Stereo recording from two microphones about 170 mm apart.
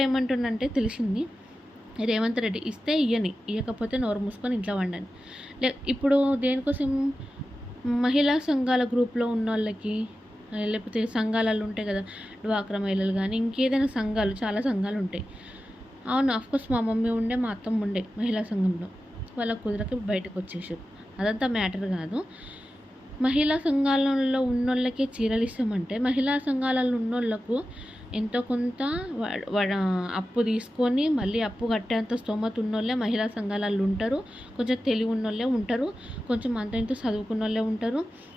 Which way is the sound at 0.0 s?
Centre (ahead or behind).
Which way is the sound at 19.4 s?
10° right (ahead or behind).